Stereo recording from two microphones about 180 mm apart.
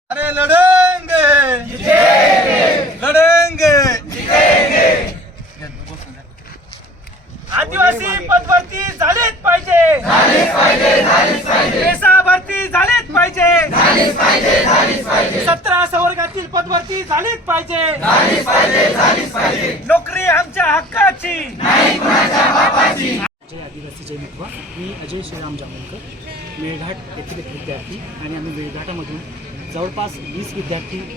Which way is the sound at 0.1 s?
10° right (ahead or behind).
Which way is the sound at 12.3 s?
10° left (ahead or behind).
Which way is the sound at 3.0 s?
10° left (ahead or behind).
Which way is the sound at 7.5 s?
10° right (ahead or behind).